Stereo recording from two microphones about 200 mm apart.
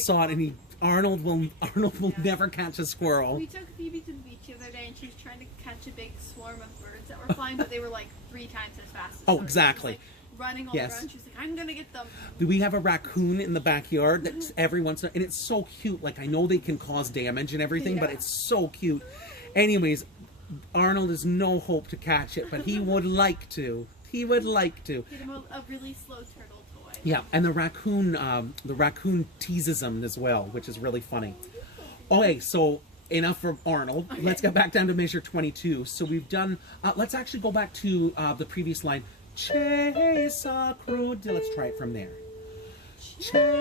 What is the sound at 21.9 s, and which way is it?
Speech, 55° left (ahead or behind).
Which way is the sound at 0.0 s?
50° left (ahead or behind).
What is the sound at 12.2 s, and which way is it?
Speech, 55° left (ahead or behind).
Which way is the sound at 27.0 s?
55° left (ahead or behind).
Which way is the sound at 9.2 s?
55° left (ahead or behind).